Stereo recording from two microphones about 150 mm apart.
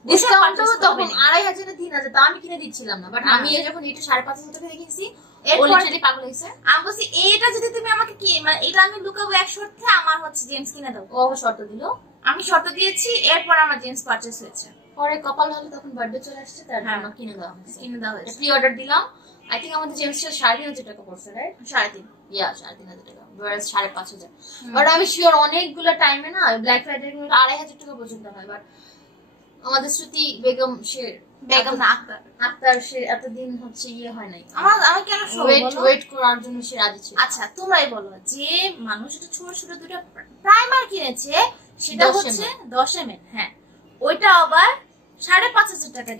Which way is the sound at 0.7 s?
25° left (ahead or behind).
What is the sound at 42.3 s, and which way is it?
A woman's voice, 10° right (ahead or behind).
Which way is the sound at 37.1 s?
15° right (ahead or behind).